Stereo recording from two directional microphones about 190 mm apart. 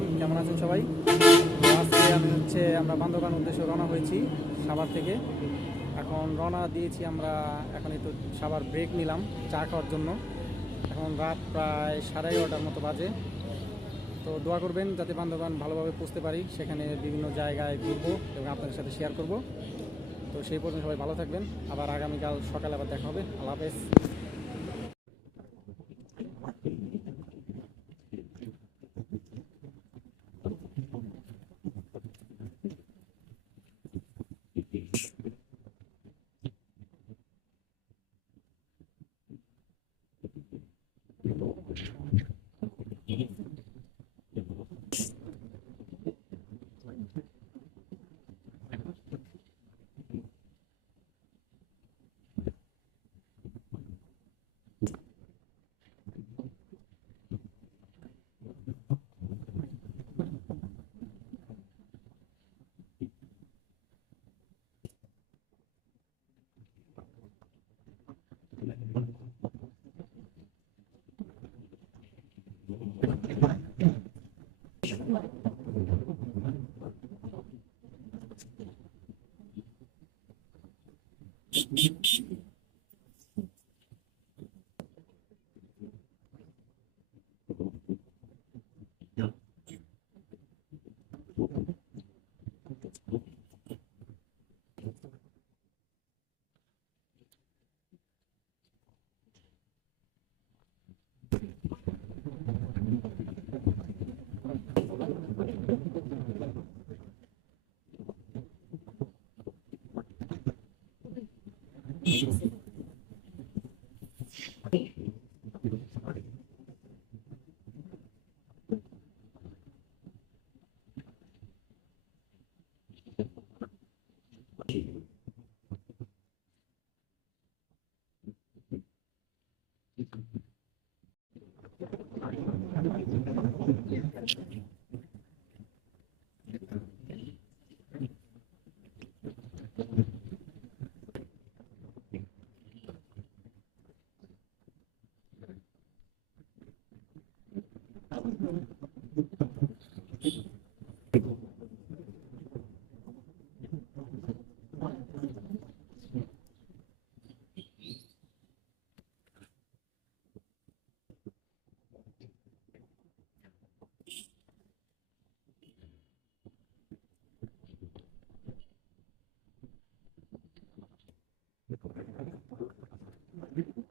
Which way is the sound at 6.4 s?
15° right (ahead or behind).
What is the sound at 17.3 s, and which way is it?
Speech, 15° right (ahead or behind).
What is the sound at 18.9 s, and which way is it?
Speech, 15° right (ahead or behind).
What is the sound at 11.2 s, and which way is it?
Speech, 15° right (ahead or behind).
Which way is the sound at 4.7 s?
15° right (ahead or behind).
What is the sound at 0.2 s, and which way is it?
Speech, 15° right (ahead or behind).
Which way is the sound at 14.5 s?
20° right (ahead or behind).